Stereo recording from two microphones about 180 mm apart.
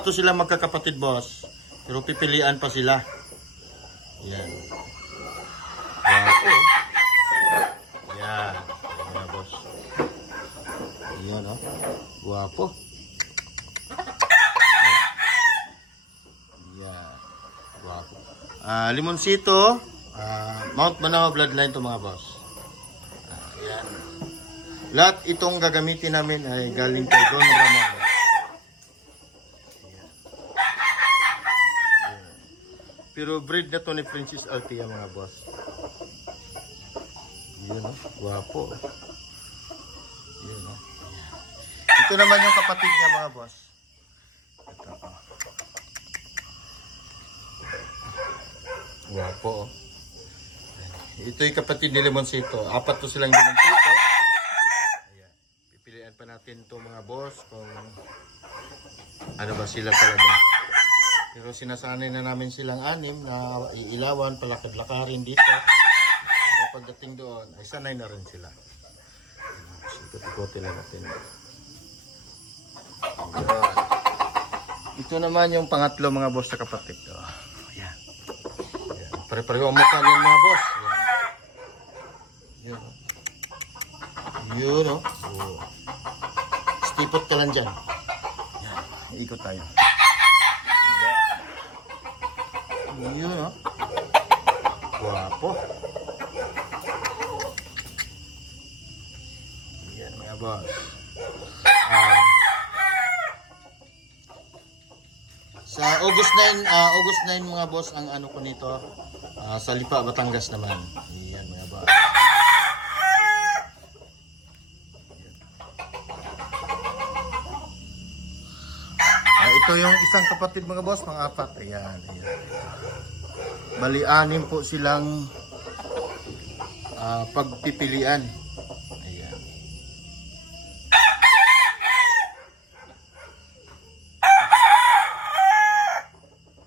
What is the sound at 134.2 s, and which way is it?
Chicken, 15° right (ahead or behind).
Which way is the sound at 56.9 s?
5° left (ahead or behind).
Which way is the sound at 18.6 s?
Centre (ahead or behind).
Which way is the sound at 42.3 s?
20° right (ahead or behind).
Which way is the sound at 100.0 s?
20° right (ahead or behind).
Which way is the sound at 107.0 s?
30° right (ahead or behind).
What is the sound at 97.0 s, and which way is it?
Cat, 25° right (ahead or behind).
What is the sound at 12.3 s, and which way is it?
Speech, 25° left (ahead or behind).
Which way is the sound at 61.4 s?
20° right (ahead or behind).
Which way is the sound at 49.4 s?
20° right (ahead or behind).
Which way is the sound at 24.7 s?
25° right (ahead or behind).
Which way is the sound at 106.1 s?
65° right (ahead or behind).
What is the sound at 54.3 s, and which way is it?
Chicken, 40° left (ahead or behind).